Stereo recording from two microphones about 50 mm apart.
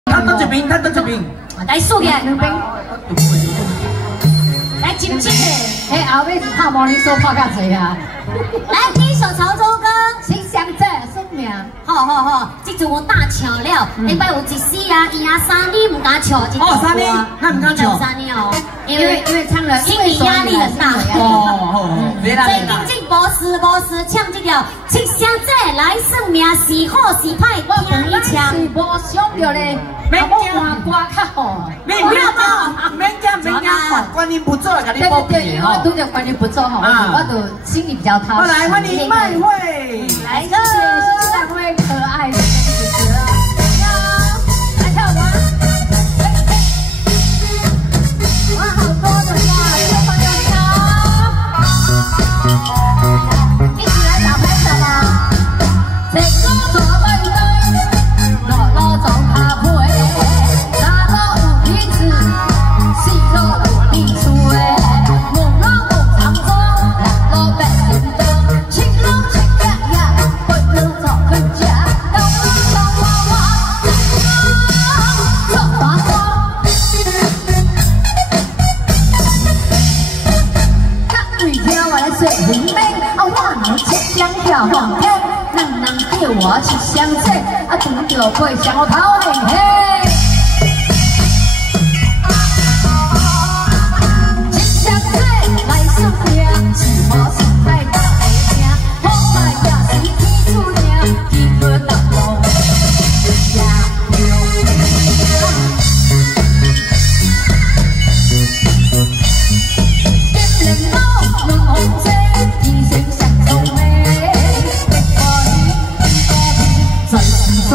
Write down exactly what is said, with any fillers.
他得一边，他得一边。来数起来两边。来真正的，哎，后尾是泡毛，你说泡较济啊。来第一首潮州歌，请详者说明。好好好，这阵我大巧了，礼拜有一时啊，伊啊三年唔敢唱，哦三年，那唔敢唱三年哦，因为因为唱了，心理压力很大。哦哦，别啦。最近这无事无事唱这条，请详者来算命是好是歹，听一唱。是无想到咧，免惊歌较好，免惊免惊免惊，观音不做，甲你保庇哦。因为拄着观音不做吼，我就心里比较踏实。来欢迎麦慧，来个。两位可爱的主持人，你好，来跳舞啊！哇，好多的哇，各位朋友你好，一起来打拍手吧！这个做对对，落落走卡背，大路有鱼子，细路有米出诶，木路有长洲，两路白云灯，青路青呀呀，白路走回家，东路东娃娃，走花花，各位跳我来水灵妹，啊我能吃香跳黄天，人人叫我吃香菜，啊拄着背小头嘿嘿。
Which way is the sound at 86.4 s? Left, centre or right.
Left.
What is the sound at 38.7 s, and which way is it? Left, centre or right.
Speech, left.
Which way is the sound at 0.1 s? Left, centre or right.
Left.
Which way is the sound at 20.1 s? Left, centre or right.
Left.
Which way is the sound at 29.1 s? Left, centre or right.
Left.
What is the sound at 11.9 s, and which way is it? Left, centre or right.
A woman's voice, left.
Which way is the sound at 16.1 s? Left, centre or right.
Left.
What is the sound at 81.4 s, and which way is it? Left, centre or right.
Music, centre.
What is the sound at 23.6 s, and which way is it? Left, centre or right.
Music, left.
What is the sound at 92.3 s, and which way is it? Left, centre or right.
Music, centre.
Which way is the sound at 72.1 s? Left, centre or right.
Left.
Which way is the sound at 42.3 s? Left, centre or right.
Centre.